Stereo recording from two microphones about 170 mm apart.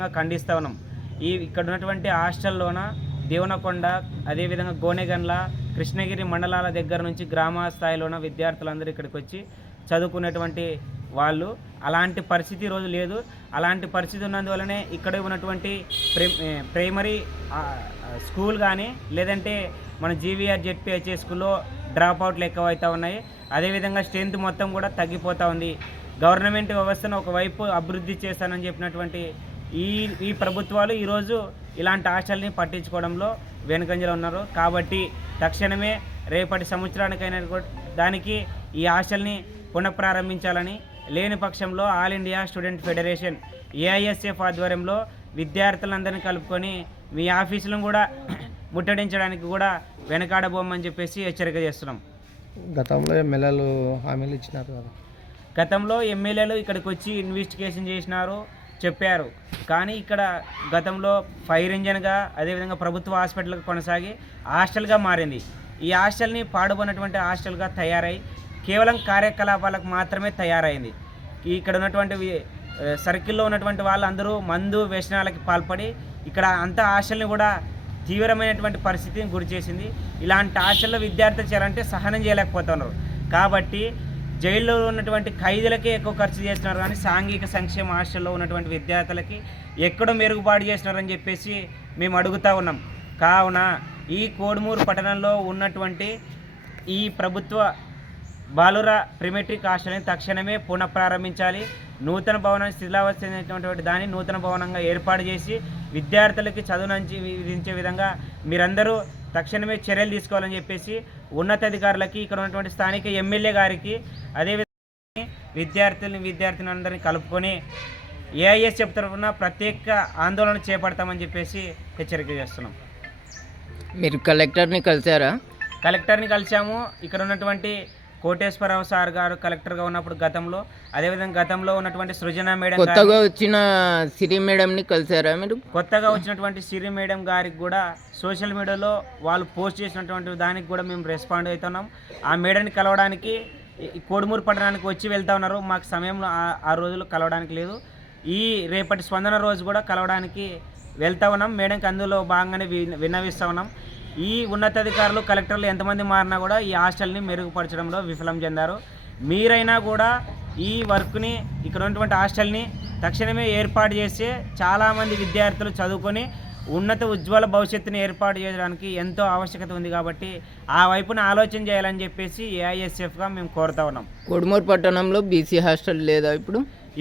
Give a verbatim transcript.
ఖండిస్తూ ఉన్నాం. ఈ ఇక్కడ ఉన్నటువంటి హాస్టల్లోన దేవనకొండ, అదేవిధంగా గోనెగండ్ల, కృష్ణగిరి మండలాల దగ్గర నుంచి గ్రామ స్థాయిలోన విద్యార్థులందరూ ఇక్కడికి వచ్చి చదువుకునేటువంటి వాళ్ళు. అలాంటి పరిస్థితి ఈరోజు లేదు. అలాంటి పరిస్థితి ఉన్నందువల్లనే ఇక్కడ ఉన్నటువంటి ప్రైమరీ స్కూల్ కానీ లేదంటే మన జీవీఆర్ జెడ్పీహెచ్ఏ స్కూల్లో డ్రాప్ అవుట్లు ఎక్కువ అవుతూ ఉన్నాయి. అదేవిధంగా స్ట్రెంత్ మొత్తం కూడా తగ్గిపోతూ ఉంది. గవర్నమెంట్ వ్యవస్థను ఒకవైపు అభివృద్ధి చేస్తానని చెప్పినటువంటి ఈ ఈ ప్రభుత్వాలు ఈరోజు ఇలాంటి హాస్టల్ని పట్టించుకోవడంలో వెనుకంజలో ఉన్నారు. కాబట్టి తక్షణమే రేపటి సంవత్సరానికైనా దానికి ఈ హాస్టల్ని పునఃప్రారంభించాలని, లేని పక్షంలో all India student federation AISF ఆధ్వర్యంలో విద్యార్థులందరినీ కలుపుకొని మీ ఆఫీసులను కూడా ముట్టడించడానికి కూడా వెనకాడబోమని చెప్పేసి హెచ్చరిక చేస్తున్నాం. గతంలో ఎమ్మెల్యేలు హామీలు ఇచ్చినారు కదా, గతంలో ఎమ్మెల్యేలు ఇక్కడికి వచ్చి ఇన్వెస్టిగేషన్ చేసినారు, చెప్పారు. కానీ ఇక్కడ గతంలో ఫైర్ ఇంజన్గా అదేవిధంగా ప్రభుత్వ హాస్పిటల్గా కొనసాగి హాస్టల్గా మారింది. ఈ హాస్టల్ని పాడుబడినటువంటి హాస్టల్గా తయారై కేవలం కార్యకలాపాలకు మాత్రమే తయారైంది. ఇక్కడ ఉన్నటువంటి సర్కిల్లో ఉన్నటువంటి వాళ్ళందరూ మందు వ్యసనాలకి పాల్పడి ఇక్కడ అంతా హాస్టల్ని కూడా తీవ్రమైనటువంటి పరిస్థితిని గురి చేసింది. ఇలాంటి హాస్టల్లో విద్యార్థులు చేయాలంటే సహనం చేయలేకపోతున్నారు. కాబట్టి జైల్లో ఉన్నటువంటి ఖైదీలకే ఎక్కువ ఖర్చు చేస్తున్నారు, కానీ సాంఘిక సంక్షేమ హాస్టల్లో ఉన్నటువంటి విద్యార్థులకి ఎక్కడో మెరుగుబాటు చేస్తున్నారని చెప్పేసి మేము అడుగుతూ ఉన్నాం. కావున ఈ కోడుమూరు పట్టణంలో ఉన్నటువంటి ఈ ప్రభుత్వ బాలుర ప్రిమెట్రిక్ హాస్టల్ని తక్షణమే పునఃప్రారంభించాలి. నూతన భవనం శిథిలావస్థ చెందినటువంటి దాన్ని నూతన భవనంగా ఏర్పాటు చేసి విద్యార్థులకి చదువునంచి విధించే విధంగా మీరందరూ తక్షణమే చర్యలు తీసుకోవాలని చెప్పేసి ఉన్నతాధికారులకి, ఇక్కడ ఉన్నటువంటి స్థానిక ఎమ్మెల్యే గారికి, అదేవిధంగా విద్యార్థులని విద్యార్థులందరినీ కలుపుకొని ఏఐఎస్ఎఫ్ తరఫున ప్రత్యేక ఆందోళన చేపడతామని చెప్పేసి హెచ్చరిక చేస్తున్నాం. మీరు కలెక్టర్ని కలిసారా? కలెక్టర్ని కలిసాము. ఇక్కడ ఉన్నటువంటి కోటేశ్వరరావు సార్ గారు కలెక్టర్గా ఉన్నప్పుడు గతంలో, అదేవిధంగా గతంలో ఉన్నటువంటి సృజన మేడం, కొత్తగా వచ్చిన సిరి మేడంని కలిసారా మీరు? కొత్తగా వచ్చినటువంటి సిరి మేడం గారికి కూడా సోషల్ మీడియాలో వాళ్ళు పోస్ట్ చేసినటువంటి దానికి కూడా మేము రెస్పాండ్ అవుతున్నాం. ఆ మేడంని కలవడానికి కోడుమూరు పట్టణానికి వచ్చి వెళ్తూ ఉన్నారు. మాకు సమయంలో ఆ రోజులు కలవడానికి లేదు. ఈ రేపటి స్పందన రోజు కూడా కలవడానికి వెళ్తూ ఉన్నాం. మేడంకి అందులో భాగంగానే విన్నవిస్తూ ఉన్నాం. ఈ ఉన్నతాధికారులు కలెక్టర్లు ఎంతమంది మారినా కూడా ఈ హాస్టల్ని మెరుగుపరచడంలో విఫలం చెందారు. మీరైనా కూడా ఈ వర్క్ని, ఇక్కడ ఉన్నటువంటి హాస్టల్ని తక్షణమే ఏర్పాటు చేసి చాలామంది విద్యార్థులు చదువుకొని ఉన్నత ఉజ్వల భవిష్యత్తుని ఏర్పాటు చేయడానికి ఎంతో ఆవశ్యకత ఉంది. కాబట్టి ఆ వైపున ఆలోచన చేయాలని చెప్పేసి ఏఐఎస్ఎఫ్గా మేము కోరుతా ఉన్నాం. కోడుమూరు పట్టణంలో బీసీ హాస్టల్ లేదా ఇప్పుడు?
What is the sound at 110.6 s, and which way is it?
Speech, 10° left (ahead or behind).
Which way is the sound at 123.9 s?
Centre (ahead or behind).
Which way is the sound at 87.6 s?
25° left (ahead or behind).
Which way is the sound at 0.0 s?
5° left (ahead or behind).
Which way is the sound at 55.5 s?
5° left (ahead or behind).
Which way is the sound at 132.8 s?
5° left (ahead or behind).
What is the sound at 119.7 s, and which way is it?
Speech, 10° left (ahead or behind).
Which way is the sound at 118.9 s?
25° left (ahead or behind).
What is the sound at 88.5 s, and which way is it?
A man's voice, 25° left (ahead or behind).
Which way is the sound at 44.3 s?
5° left (ahead or behind).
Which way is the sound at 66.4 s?
5° left (ahead or behind).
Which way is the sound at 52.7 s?
70° left (ahead or behind).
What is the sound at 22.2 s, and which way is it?
Speech, 10° left (ahead or behind).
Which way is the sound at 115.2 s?
30° left (ahead or behind).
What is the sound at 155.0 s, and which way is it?
Speech, 10° left (ahead or behind).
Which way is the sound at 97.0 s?
5° left (ahead or behind).